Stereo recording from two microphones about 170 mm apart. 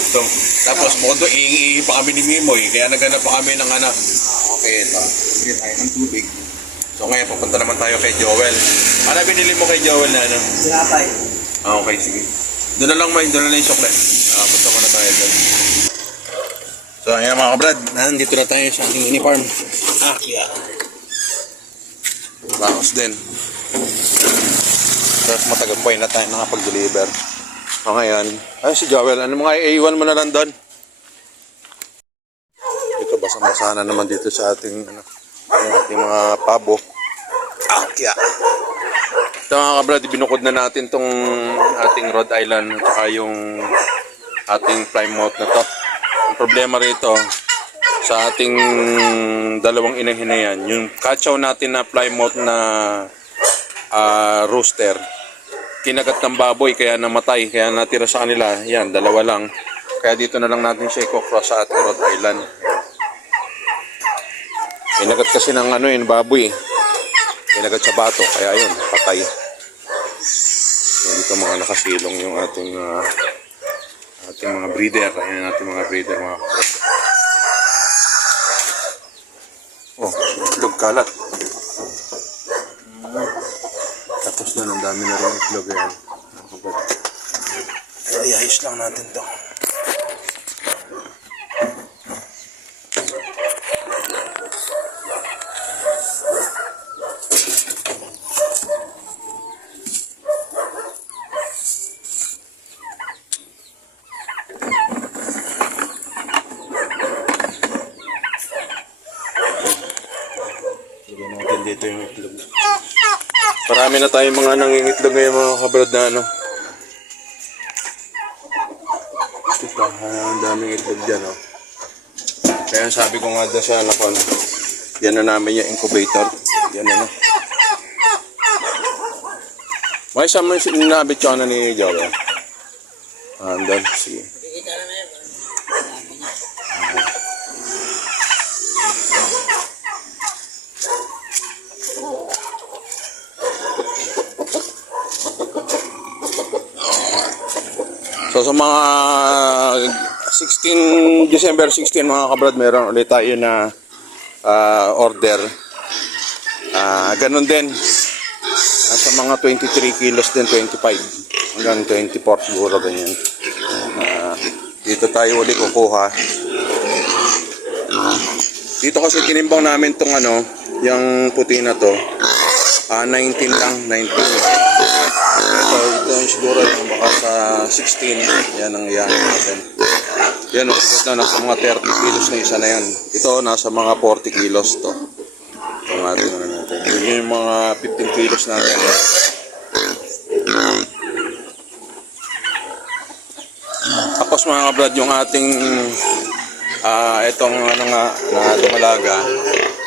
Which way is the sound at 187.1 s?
5° left (ahead or behind).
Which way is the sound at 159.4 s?
35° left (ahead or behind).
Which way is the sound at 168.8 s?
15° left (ahead or behind).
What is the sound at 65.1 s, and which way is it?
Speech, 30° left (ahead or behind).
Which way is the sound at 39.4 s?
5° left (ahead or behind).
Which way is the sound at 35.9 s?
10° left (ahead or behind).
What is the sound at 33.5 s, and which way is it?
Speech, 15° left (ahead or behind).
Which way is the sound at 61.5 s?
15° right (ahead or behind).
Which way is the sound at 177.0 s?
15° right (ahead or behind).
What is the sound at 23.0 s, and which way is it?
Speech, 10° left (ahead or behind).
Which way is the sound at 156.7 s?
25° left (ahead or behind).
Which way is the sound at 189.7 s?
25° left (ahead or behind).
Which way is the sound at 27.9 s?
25° left (ahead or behind).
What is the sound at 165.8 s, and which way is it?
Speech, 20° left (ahead or behind).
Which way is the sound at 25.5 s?
20° left (ahead or behind).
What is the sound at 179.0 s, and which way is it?
Speech, 5° right (ahead or behind).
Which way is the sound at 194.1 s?
20° left (ahead or behind).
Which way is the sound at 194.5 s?
10° left (ahead or behind).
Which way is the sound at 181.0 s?
10° left (ahead or behind).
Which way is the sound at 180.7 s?
35° left (ahead or behind).